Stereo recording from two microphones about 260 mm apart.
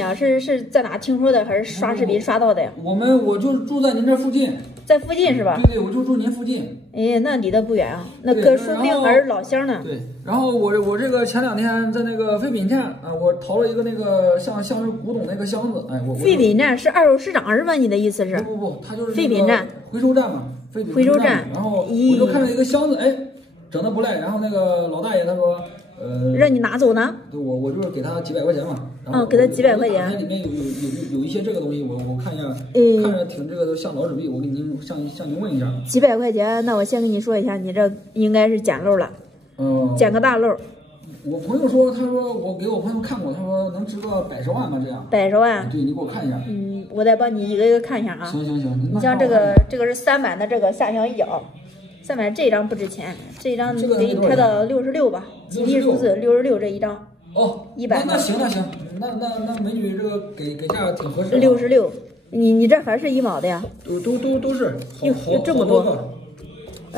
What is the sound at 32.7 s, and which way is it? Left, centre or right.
A woman's voice, centre.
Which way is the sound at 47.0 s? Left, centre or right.
Centre.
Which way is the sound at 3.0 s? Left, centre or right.
Right.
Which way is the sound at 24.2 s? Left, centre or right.
Centre.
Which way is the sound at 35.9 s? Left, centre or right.
Centre.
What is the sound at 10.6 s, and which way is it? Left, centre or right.
A man's voice, centre.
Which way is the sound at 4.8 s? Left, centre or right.
Centre.